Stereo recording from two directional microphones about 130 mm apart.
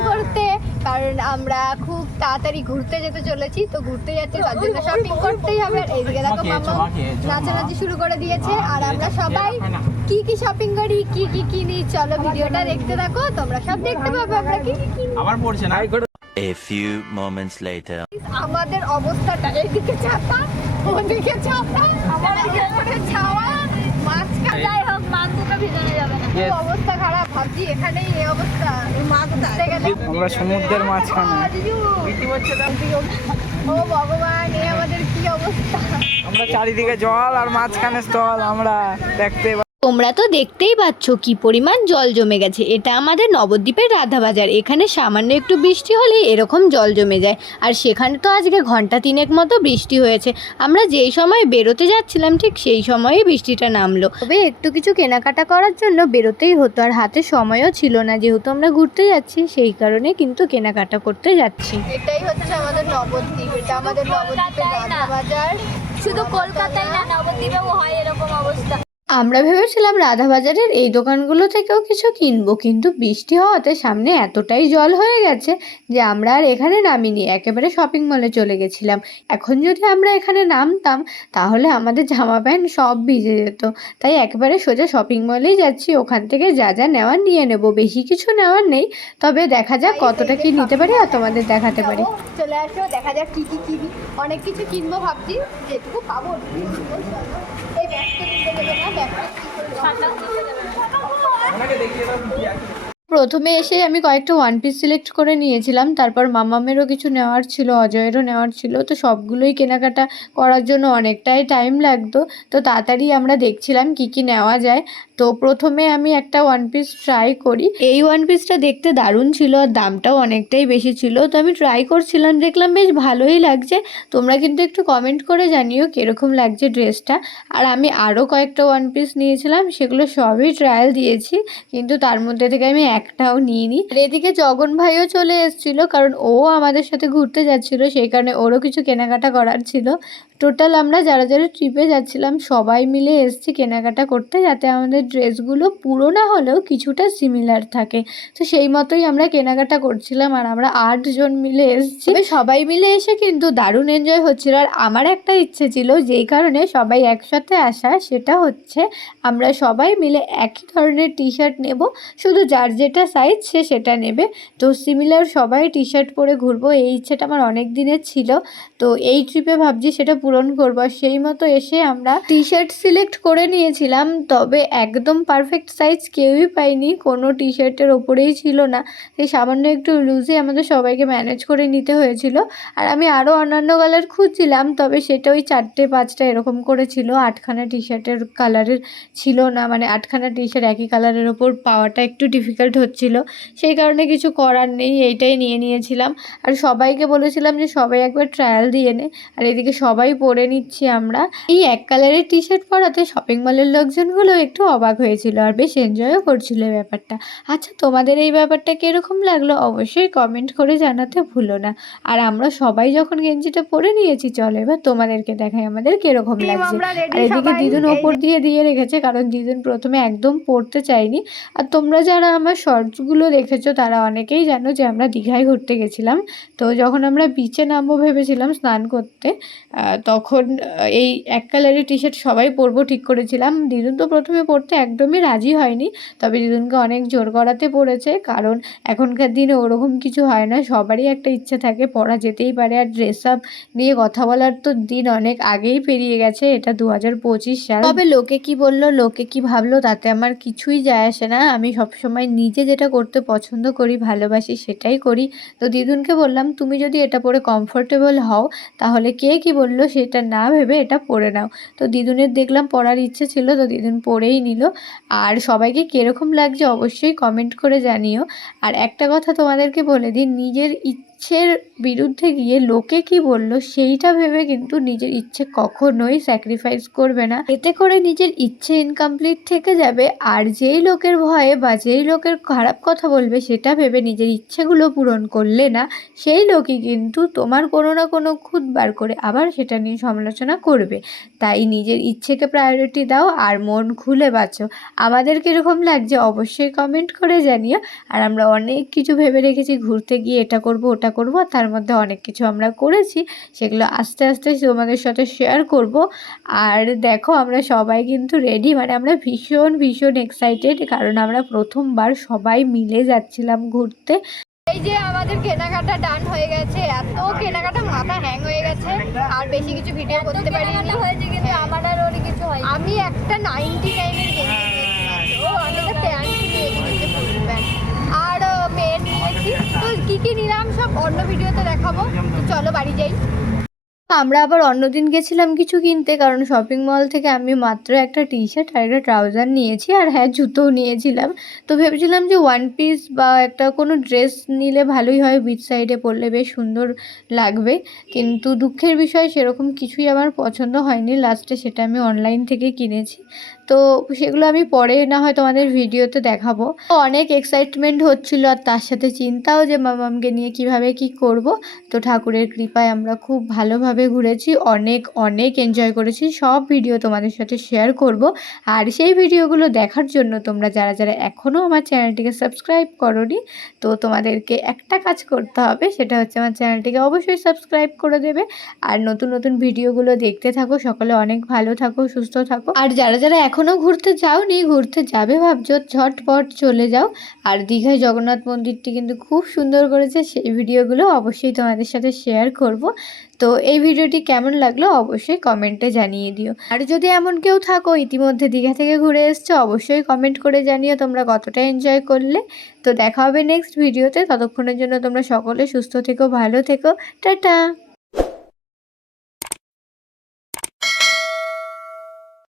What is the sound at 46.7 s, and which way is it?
A woman's voice, 35° left (ahead or behind).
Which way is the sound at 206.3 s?
35° left (ahead or behind).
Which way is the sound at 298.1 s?
25° left (ahead or behind).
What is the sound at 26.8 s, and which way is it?
Vehicle, 55° right (ahead or behind).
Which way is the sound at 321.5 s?
25° right (ahead or behind).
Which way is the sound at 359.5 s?
20° left (ahead or behind).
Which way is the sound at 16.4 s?
Centre (ahead or behind).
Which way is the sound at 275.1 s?
30° left (ahead or behind).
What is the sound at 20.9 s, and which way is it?
Speech, 35° left (ahead or behind).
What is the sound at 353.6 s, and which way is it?
Speech, 25° left (ahead or behind).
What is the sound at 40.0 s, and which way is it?
Speech, 45° left (ahead or behind).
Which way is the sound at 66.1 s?
10° right (ahead or behind).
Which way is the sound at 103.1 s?
30° left (ahead or behind).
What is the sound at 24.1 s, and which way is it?
Vehicle, 35° right (ahead or behind).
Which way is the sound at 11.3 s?
10° right (ahead or behind).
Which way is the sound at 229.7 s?
55° left (ahead or behind).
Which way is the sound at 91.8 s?
30° left (ahead or behind).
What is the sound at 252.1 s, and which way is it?
A woman's voice, 40° left (ahead or behind).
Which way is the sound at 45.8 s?
40° left (ahead or behind).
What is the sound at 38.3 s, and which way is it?
Speech, 30° right (ahead or behind).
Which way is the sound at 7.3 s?
25° right (ahead or behind).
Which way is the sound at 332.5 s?
Centre (ahead or behind).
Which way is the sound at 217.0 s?
25° left (ahead or behind).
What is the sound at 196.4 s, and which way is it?
Speech, 30° left (ahead or behind).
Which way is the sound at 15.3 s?
60° left (ahead or behind).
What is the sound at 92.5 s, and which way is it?
Speech, 10° right (ahead or behind).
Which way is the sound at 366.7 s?
25° left (ahead or behind).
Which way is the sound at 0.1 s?
5° right (ahead or behind).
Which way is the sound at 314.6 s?
Centre (ahead or behind).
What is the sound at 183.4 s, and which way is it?
A woman's voice, 25° left (ahead or behind).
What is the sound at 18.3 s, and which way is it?
Speech, 5° right (ahead or behind).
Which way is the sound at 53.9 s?
35° left (ahead or behind).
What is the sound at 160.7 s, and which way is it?
A woman's voice, 35° left (ahead or behind).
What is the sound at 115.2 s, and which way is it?
A child's voice, 30° left (ahead or behind).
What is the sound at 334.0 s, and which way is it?
A woman's voice, 30° left (ahead or behind).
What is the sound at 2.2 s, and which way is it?
Speech, centre (ahead or behind).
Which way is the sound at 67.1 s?
55° right (ahead or behind).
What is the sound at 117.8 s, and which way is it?
A woman's voice, 70° left (ahead or behind).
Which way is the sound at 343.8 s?
25° left (ahead or behind).